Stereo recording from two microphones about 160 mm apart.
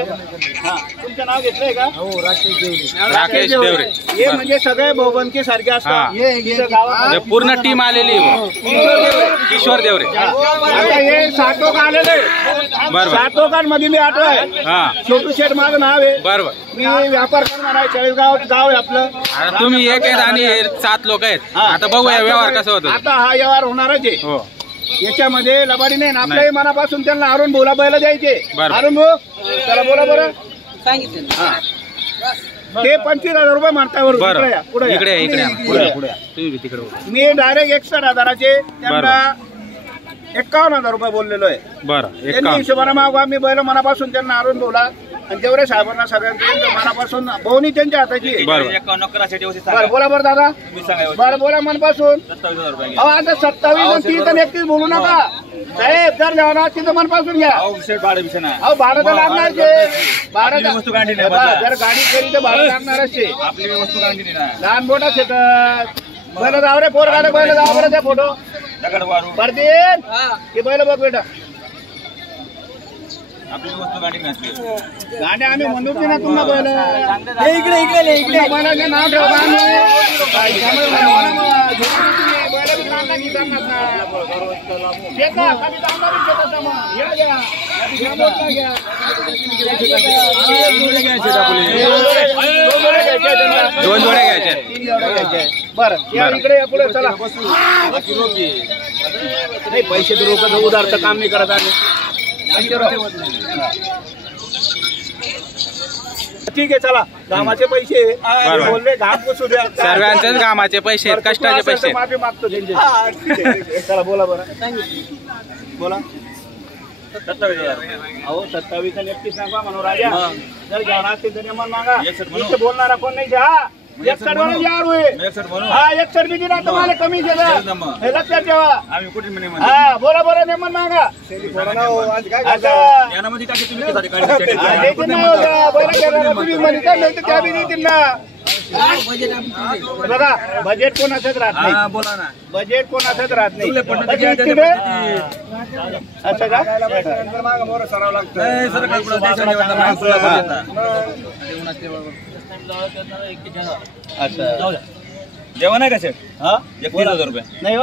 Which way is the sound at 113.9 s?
10° right (ahead or behind).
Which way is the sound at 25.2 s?
20° right (ahead or behind).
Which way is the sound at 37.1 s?
20° right (ahead or behind).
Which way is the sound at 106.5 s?
20° right (ahead or behind).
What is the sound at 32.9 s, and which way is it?
Speech, 15° right (ahead or behind).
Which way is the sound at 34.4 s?
25° right (ahead or behind).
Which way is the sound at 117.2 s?
15° right (ahead or behind).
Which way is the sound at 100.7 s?
15° right (ahead or behind).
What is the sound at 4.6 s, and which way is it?
Speech, 15° right (ahead or behind).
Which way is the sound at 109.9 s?
5° right (ahead or behind).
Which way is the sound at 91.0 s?
40° right (ahead or behind).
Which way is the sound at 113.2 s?
Centre (ahead or behind).